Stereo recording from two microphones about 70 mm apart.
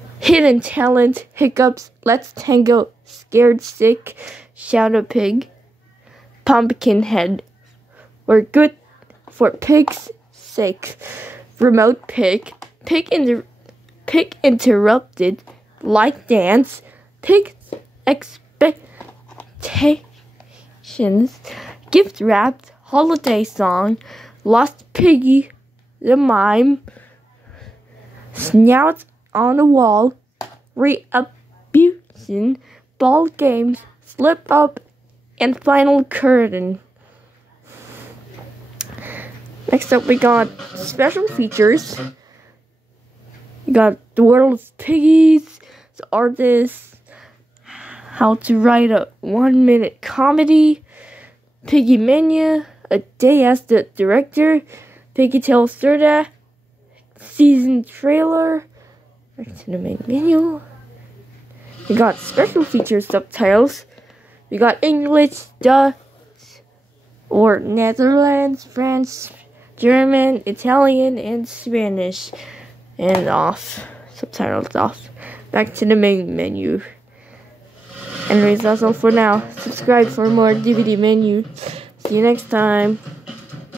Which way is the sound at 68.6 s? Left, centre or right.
Right.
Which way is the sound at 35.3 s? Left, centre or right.
Centre.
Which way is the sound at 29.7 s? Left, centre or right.
Right.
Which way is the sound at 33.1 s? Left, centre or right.
Right.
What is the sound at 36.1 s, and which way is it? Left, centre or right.
A woman's voice, right.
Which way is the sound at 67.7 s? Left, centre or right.
Right.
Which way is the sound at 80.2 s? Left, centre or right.
Right.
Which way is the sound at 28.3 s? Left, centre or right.
Right.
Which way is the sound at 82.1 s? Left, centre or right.
Right.